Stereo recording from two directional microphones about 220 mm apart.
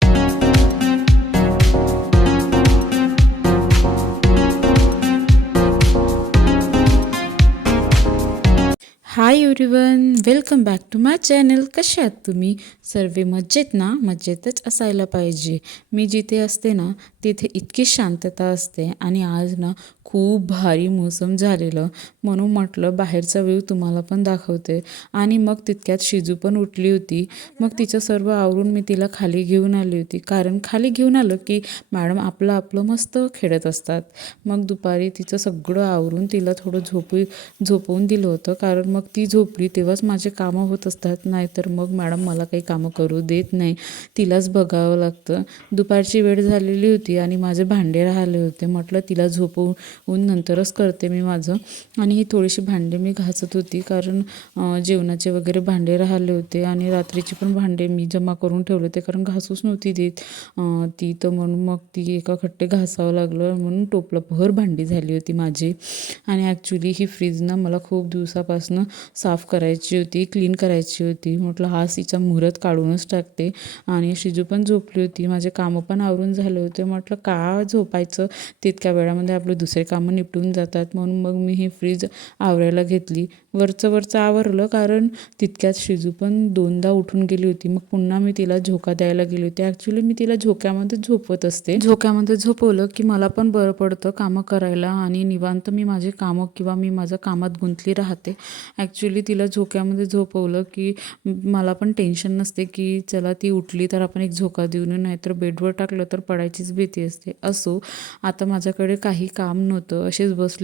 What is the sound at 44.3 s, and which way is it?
A woman's voice, 40° right (ahead or behind).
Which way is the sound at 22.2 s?
40° right (ahead or behind).